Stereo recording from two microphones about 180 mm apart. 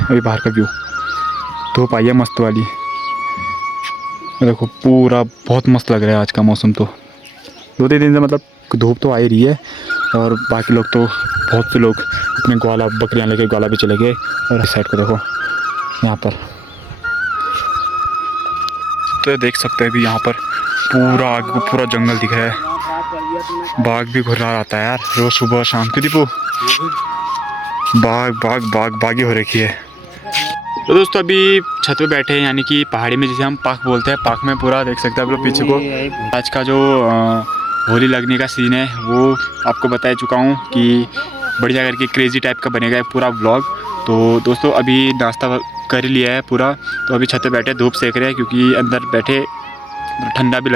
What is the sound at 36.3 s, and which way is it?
Speech, centre (ahead or behind).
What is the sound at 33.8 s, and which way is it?
Speech, centre (ahead or behind).